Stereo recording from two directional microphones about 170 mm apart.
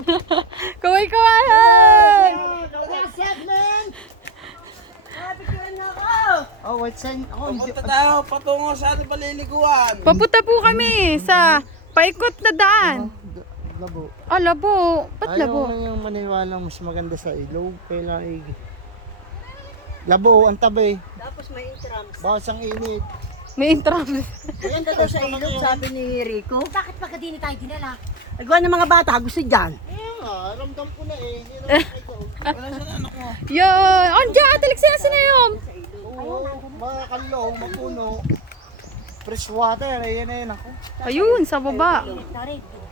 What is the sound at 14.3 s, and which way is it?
Speech, 50° right (ahead or behind).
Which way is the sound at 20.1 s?
50° right (ahead or behind).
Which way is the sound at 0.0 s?
20° right (ahead or behind).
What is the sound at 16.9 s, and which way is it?
Speech, 45° right (ahead or behind).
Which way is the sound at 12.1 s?
10° left (ahead or behind).